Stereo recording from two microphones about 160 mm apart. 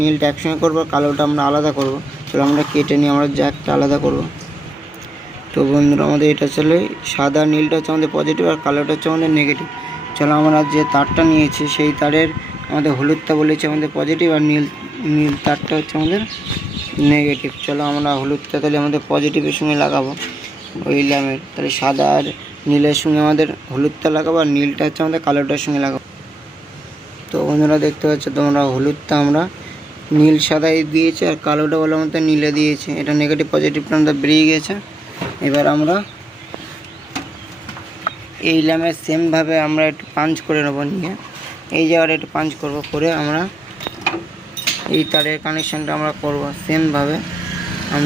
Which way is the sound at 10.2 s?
25° left (ahead or behind).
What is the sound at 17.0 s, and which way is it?
Speech, 5° left (ahead or behind).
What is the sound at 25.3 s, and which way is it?
Speech, centre (ahead or behind).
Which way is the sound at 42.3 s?
5° left (ahead or behind).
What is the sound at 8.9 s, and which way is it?
Speech, 20° right (ahead or behind).